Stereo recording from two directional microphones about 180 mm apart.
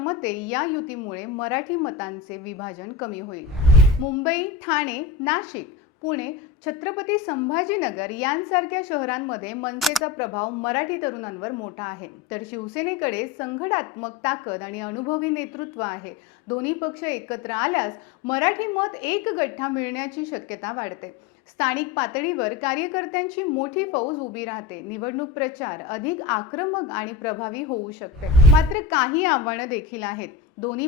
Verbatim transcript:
मते या युतीमुळे मराठी मतांचे विभाजन कमी होईल। मुंबई, ठाणे, नाशिक, पुणे, छत्रपती संभाजीनगर यांसारख्या शहरांमध्ये मनसेचा प्रभाव मराठी तरुणांवर मोठा आहे, तर शिवसेनेकडे संघटनात्मक ताकद आणि अनुभवी नेतृत्व आहे। दोन्ही पक्ष एकत्र आल्यास मराठी मत एक गठ्ठा मिळण्याची शक्यता वाढते। स्थानिक पातळीवर कार्यकर्त्यांची मोठी फौज उभी राहते। निवडणूक प्रचार अधिक आक्रमक आणि प्रभावी होऊ शकते। मात्र काही आव्हाने देखील आहेत। दोन्ही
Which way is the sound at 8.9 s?
15° left (ahead or behind).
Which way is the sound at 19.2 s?
20° left (ahead or behind).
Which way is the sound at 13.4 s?
15° left (ahead or behind).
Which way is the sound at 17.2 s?
15° left (ahead or behind).